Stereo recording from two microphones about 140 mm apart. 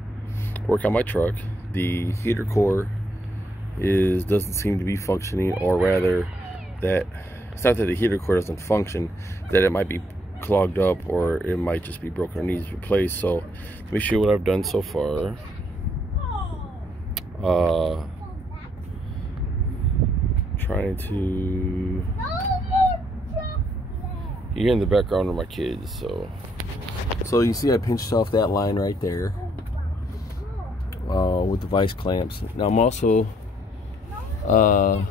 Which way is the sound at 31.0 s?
30° left (ahead or behind).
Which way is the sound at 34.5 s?
75° left (ahead or behind).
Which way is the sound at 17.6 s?
Centre (ahead or behind).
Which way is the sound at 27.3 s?
25° left (ahead or behind).